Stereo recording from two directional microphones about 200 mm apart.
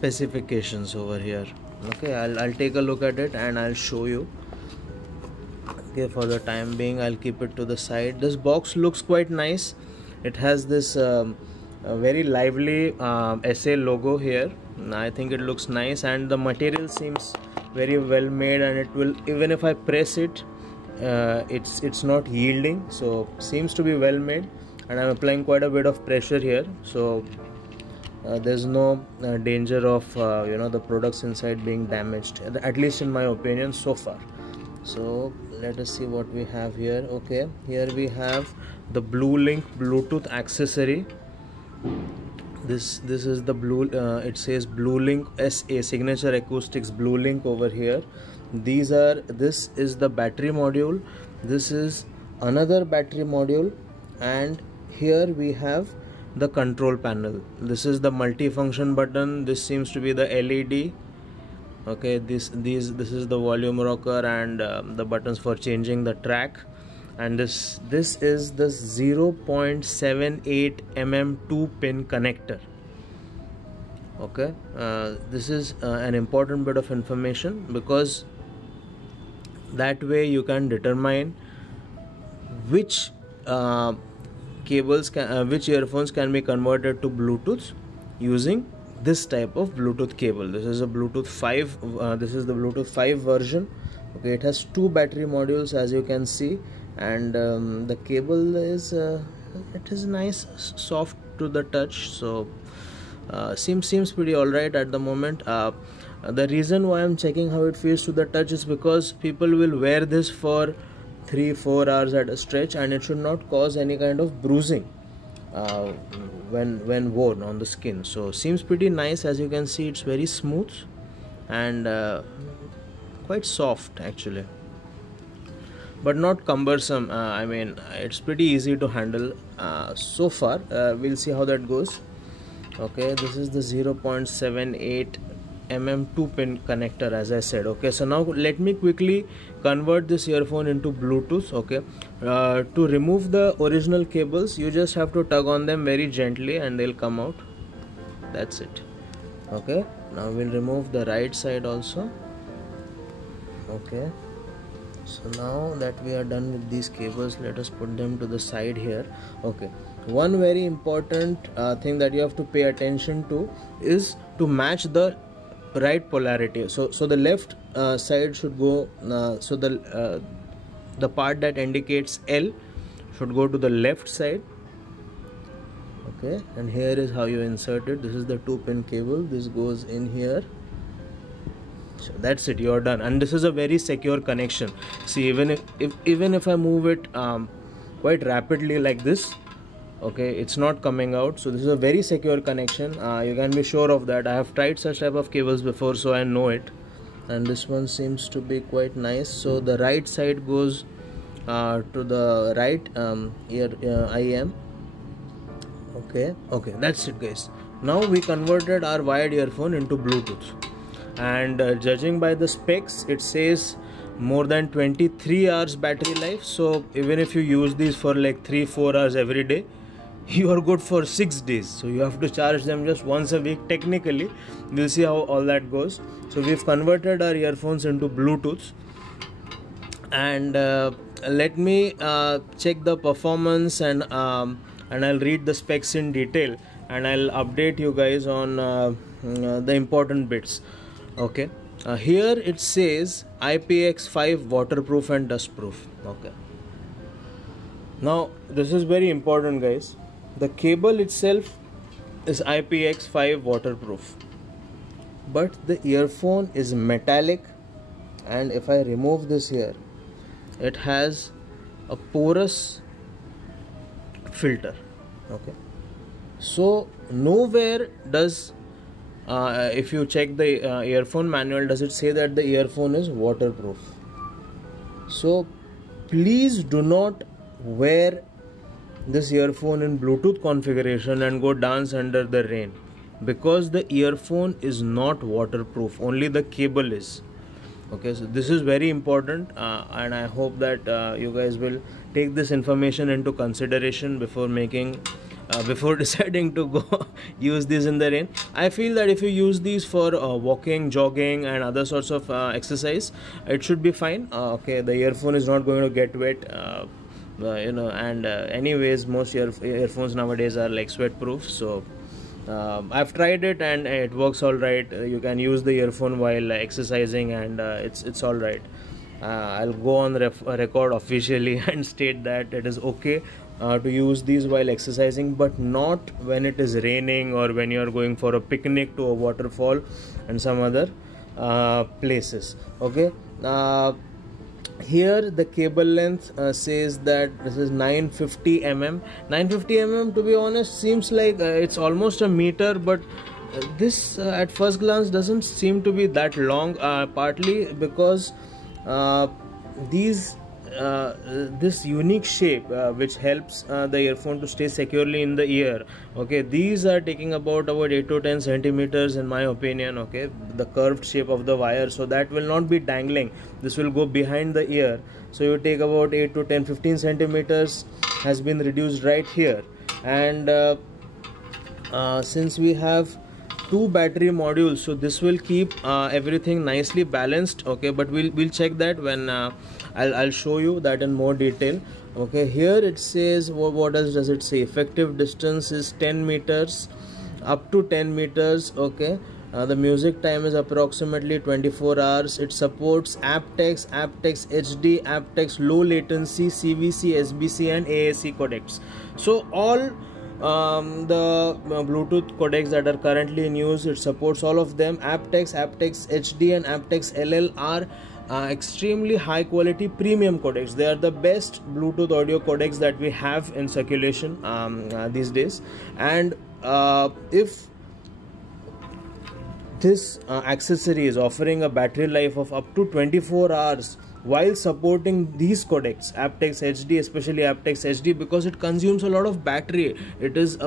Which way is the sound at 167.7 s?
20° right (ahead or behind).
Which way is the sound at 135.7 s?
5° right (ahead or behind).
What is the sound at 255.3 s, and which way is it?
Speech, 10° right (ahead or behind).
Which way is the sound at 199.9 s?
10° right (ahead or behind).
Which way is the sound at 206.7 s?
5° right (ahead or behind).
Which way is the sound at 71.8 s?
Centre (ahead or behind).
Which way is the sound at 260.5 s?
5° right (ahead or behind).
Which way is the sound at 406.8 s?
15° right (ahead or behind).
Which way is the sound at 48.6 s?
20° right (ahead or behind).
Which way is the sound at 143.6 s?
15° right (ahead or behind).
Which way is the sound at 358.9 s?
5° right (ahead or behind).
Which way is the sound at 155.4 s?
20° right (ahead or behind).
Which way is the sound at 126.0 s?
5° right (ahead or behind).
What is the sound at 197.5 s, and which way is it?
Speech, 25° right (ahead or behind).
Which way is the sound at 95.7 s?
20° right (ahead or behind).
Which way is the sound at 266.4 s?
20° right (ahead or behind).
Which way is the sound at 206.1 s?
20° right (ahead or behind).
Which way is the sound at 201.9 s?
20° right (ahead or behind).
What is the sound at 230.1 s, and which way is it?
Speech, centre (ahead or behind).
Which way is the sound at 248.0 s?
Centre (ahead or behind).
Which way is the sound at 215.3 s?
Centre (ahead or behind).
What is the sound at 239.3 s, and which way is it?
A man's voice, 15° right (ahead or behind).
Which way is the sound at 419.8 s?
20° right (ahead or behind).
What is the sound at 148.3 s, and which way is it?
Speech, 5° right (ahead or behind).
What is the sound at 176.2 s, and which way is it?
Speech, 20° right (ahead or behind).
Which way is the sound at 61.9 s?
Centre (ahead or behind).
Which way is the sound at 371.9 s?
20° right (ahead or behind).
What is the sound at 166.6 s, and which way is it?
Speech, 20° right (ahead or behind).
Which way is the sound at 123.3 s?
5° right (ahead or behind).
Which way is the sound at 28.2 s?
20° right (ahead or behind).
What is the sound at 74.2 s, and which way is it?
Speech, centre (ahead or behind).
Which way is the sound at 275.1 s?
20° right (ahead or behind).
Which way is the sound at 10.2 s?
15° right (ahead or behind).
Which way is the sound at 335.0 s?
15° right (ahead or behind).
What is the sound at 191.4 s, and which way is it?
Speech, 20° right (ahead or behind).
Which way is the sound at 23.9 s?
20° right (ahead or behind).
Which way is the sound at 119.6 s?
5° right (ahead or behind).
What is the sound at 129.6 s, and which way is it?
Cutlery, 20° right (ahead or behind).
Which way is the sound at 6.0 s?
10° right (ahead or behind).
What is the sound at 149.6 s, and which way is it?
Speech, 15° right (ahead or behind).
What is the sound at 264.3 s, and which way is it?
Speech, 5° right (ahead or behind).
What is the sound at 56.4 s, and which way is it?
Speech, centre (ahead or behind).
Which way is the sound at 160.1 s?
20° right (ahead or behind).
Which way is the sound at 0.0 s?
Centre (ahead or behind).